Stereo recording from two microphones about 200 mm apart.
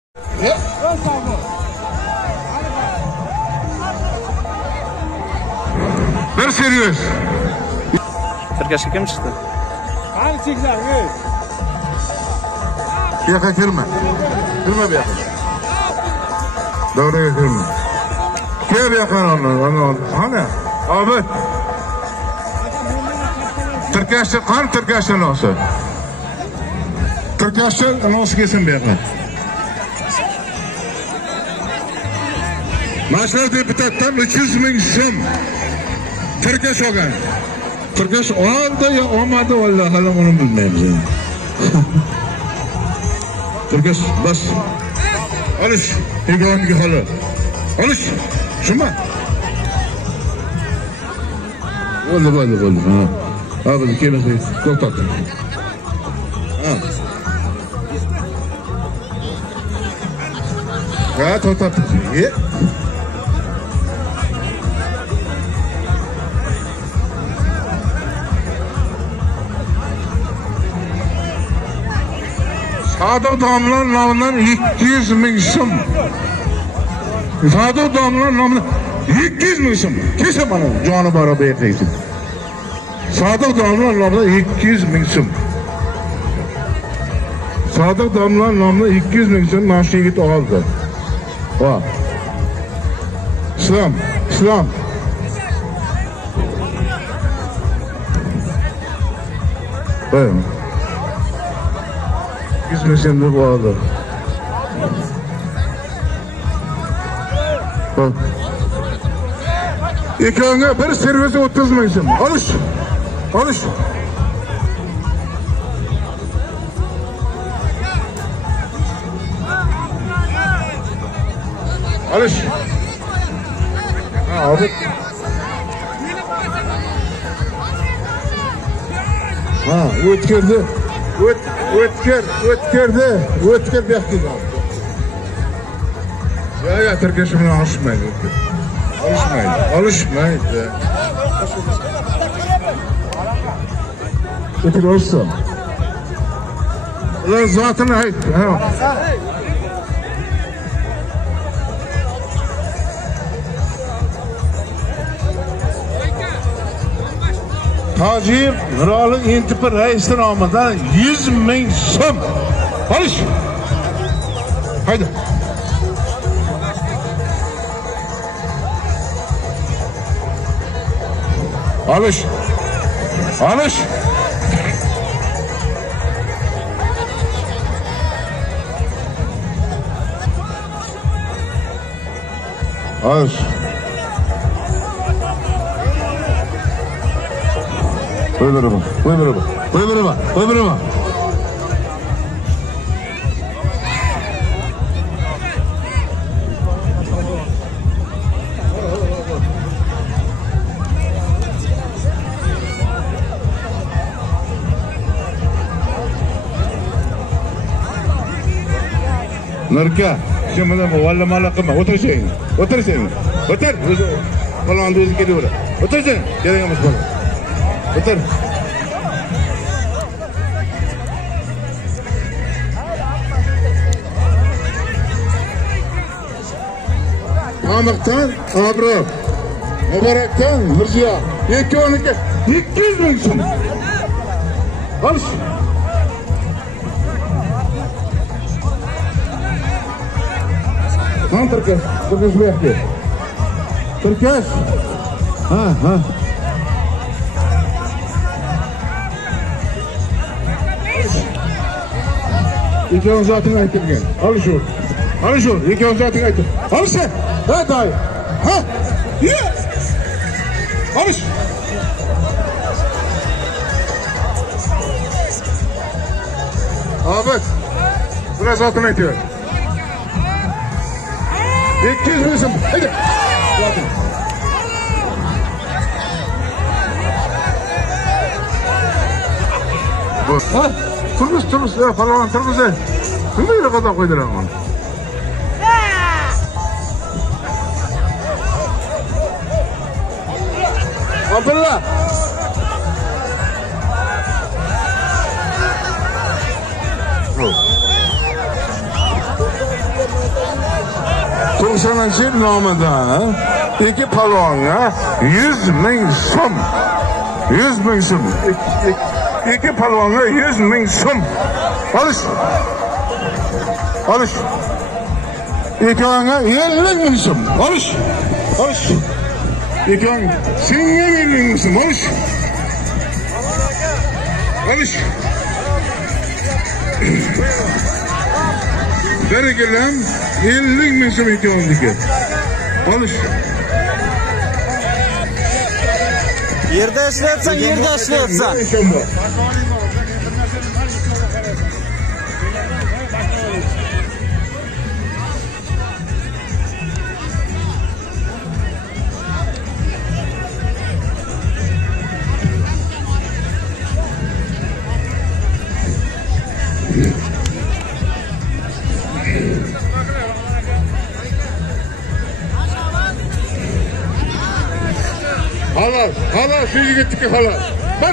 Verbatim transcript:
Bir seriöz. Sirkaşka kim chiqdi? Qani cheklar, ey. Bu yoqqa kirma. Kirma bu yoqqa. Davraga kirma. Kel bu yoqqa ol. Qani? Obid. Sirkaşka qani Sirkaşka nosi? Sirkaşka nosi kelsin bu yoqqa. Mashhur deputatdan uch yuz ming so'm Sirkash olgan. Sirkash oldi yo olmadi vallahi hali uni bilmaymiz. Sirkash bas. Olish, egonga hali. Olish. Shuma. Bo'ldi, bo'ldi, bo'ldi. Ha. Ha, bu kelmasa to'xtat. Ha. Ha, to'xtat. Ye. Sadık damlar namından ikki yuz ming so'm. Sadık damlar namından ikki yuz ming so'm. Kesin bana canı bara bekleyin. Sadık damlar namından ikki yuz ming so'm. Sadık damlar namından ikki yuz ming so'm mana shu yigit oldi. Va. İslam, İslam. Evet. Gizmesin de bu arada. Bak. İkanga bir servese otuz ming so'm. Alış. Alış. Alış. Ha abi. Ha, o'tkirdi. O't, o'tkir, o'tkirdi. O'tkir bu yoqqa. Ya ya Sirkash bilan olishmaydi. Olishmaydi. Olishmaydi. O'tkir olsin. Ular zotini ayt. Ha. Hacı Nurali İntipir reisinin nomidan yuz ming so'm. Olish. Haydi. Olish. Olish. Olish. Koy bana bak, koy bana bak, koy bana bak, koy bana bak. Nurka, sen bana valla mala qilma, o'tirsang. O'tirsang. O'tir. O'zi falon o'zi kelaver. O'tirsang. Kerak emas bola. O'tir. Aniqdan Obro. Muborakdan Mirziyo. ikki yuz ming so'm. Olish. Lan Turkash, Turkash bu yoqda. Turkash. Ha, ha. Ikkoving zotini aytilgan. Olish u. Olish u, ikkoving zotini aytib. Olish. Ha, doy. Ha. Ye. Olish. Obid. Biraz zotini aytib. ikki yuz ming so'm. Haydi. Ha, turmuş turmuş ya falan turmuş. Kimde öyle kadar koydular onu? Abdullah. to'qsoninchi yil nomida ikki palvonga yuz ming so'm. yuz ming so'm. İki palvonga yuz ming so'm. Olish. Olish. Ikkovga ellik ming so'm. Olish. Olish. Ikkong senga ellik ming so'm. Olish. Olish. Bergilan ellik ming so'm ikkovniki. Olish. Yerda ishlayapsan, yerda ishlayapsan. Halas, halas, şu yigitniki halas.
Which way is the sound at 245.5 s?
30° left (ahead or behind).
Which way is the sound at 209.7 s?
35° left (ahead or behind).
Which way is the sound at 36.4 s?
40° right (ahead or behind).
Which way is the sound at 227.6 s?
25° left (ahead or behind).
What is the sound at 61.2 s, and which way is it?
Speech, 5° right (ahead or behind).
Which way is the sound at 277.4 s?
60° left (ahead or behind).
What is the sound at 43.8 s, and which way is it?
A man's voice, 30° right (ahead or behind).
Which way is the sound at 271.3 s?
45° left (ahead or behind).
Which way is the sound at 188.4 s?
20° left (ahead or behind).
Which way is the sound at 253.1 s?
30° left (ahead or behind).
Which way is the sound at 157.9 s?
5° right (ahead or behind).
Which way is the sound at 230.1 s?
25° left (ahead or behind).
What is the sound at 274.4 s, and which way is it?
Run, 45° left (ahead or behind).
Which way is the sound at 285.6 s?
5° left (ahead or behind).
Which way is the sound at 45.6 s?
40° right (ahead or behind).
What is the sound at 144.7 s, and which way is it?
Speech, 15° right (ahead or behind).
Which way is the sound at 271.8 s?
20° left (ahead or behind).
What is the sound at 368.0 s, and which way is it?
Speech, 50° left (ahead or behind).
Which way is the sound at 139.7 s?
Centre (ahead or behind).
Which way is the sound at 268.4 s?
10° left (ahead or behind).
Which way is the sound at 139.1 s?
Centre (ahead or behind).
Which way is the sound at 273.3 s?
40° left (ahead or behind).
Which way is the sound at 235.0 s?
25° left (ahead or behind).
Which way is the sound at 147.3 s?
Centre (ahead or behind).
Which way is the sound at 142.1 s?
35° left (ahead or behind).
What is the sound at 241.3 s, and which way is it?
A man's voice, 30° left (ahead or behind).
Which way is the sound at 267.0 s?
15° left (ahead or behind).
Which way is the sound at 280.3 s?
25° left (ahead or behind).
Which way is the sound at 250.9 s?
40° left (ahead or behind).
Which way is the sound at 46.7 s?
40° right (ahead or behind).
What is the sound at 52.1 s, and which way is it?
A man's voice, 30° right (ahead or behind).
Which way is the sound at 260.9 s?
35° left (ahead or behind).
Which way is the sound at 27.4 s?
20° right (ahead or behind).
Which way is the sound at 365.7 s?
45° left (ahead or behind).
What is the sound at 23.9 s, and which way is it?
A man's voice, 5° right (ahead or behind).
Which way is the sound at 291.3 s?
25° left (ahead or behind).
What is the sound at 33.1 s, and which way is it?
A man's voice, 35° right (ahead or behind).